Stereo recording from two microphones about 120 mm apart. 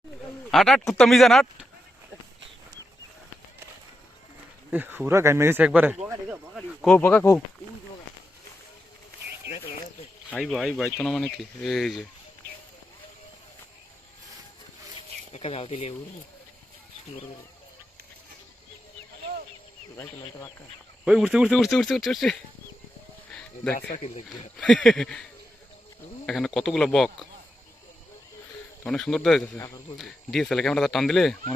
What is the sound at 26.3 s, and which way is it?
Speech, 5° left (ahead or behind).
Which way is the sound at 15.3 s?
55° left (ahead or behind).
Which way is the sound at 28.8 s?
5° left (ahead or behind).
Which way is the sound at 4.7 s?
15° right (ahead or behind).